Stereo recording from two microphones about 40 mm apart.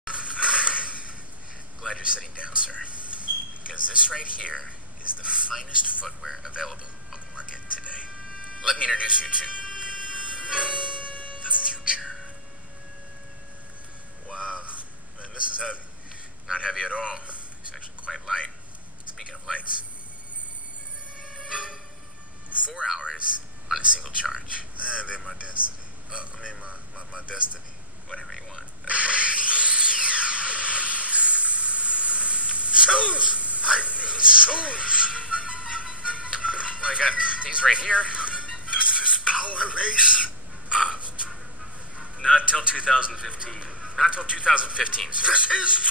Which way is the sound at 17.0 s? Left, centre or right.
Right.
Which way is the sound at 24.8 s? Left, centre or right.
Right.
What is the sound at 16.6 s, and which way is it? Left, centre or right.
Speech, right.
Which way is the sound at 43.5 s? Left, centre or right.
Centre.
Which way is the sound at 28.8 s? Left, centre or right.
Right.